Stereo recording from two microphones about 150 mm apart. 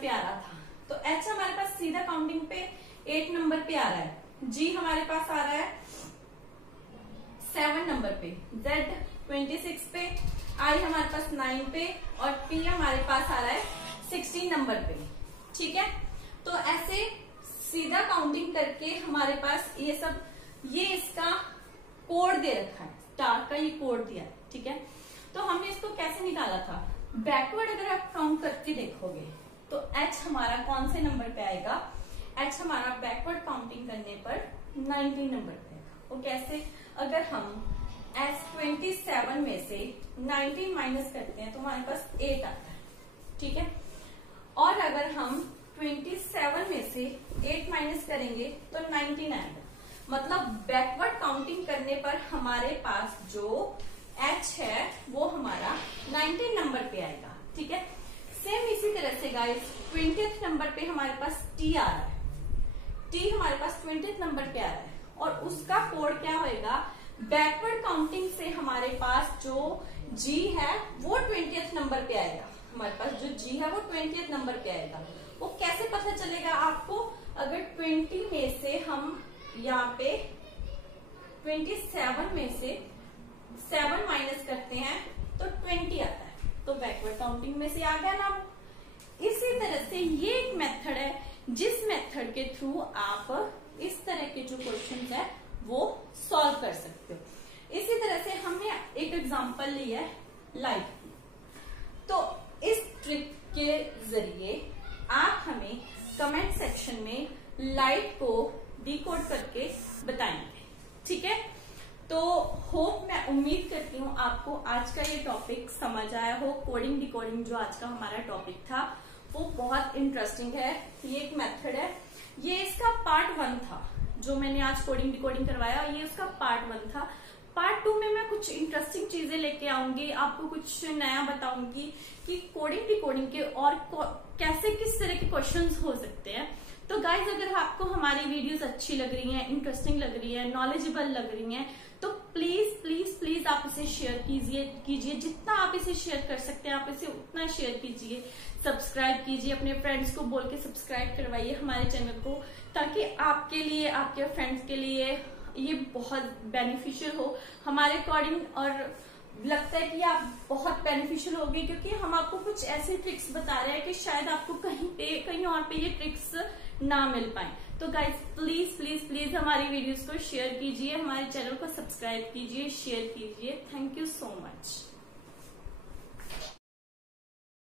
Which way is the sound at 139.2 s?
10° left (ahead or behind).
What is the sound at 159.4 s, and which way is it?
A woman's voice, 20° left (ahead or behind).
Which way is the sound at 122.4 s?
20° left (ahead or behind).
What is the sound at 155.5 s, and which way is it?
A woman's voice, 5° left (ahead or behind).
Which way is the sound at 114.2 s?
25° left (ahead or behind).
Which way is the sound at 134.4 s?
10° left (ahead or behind).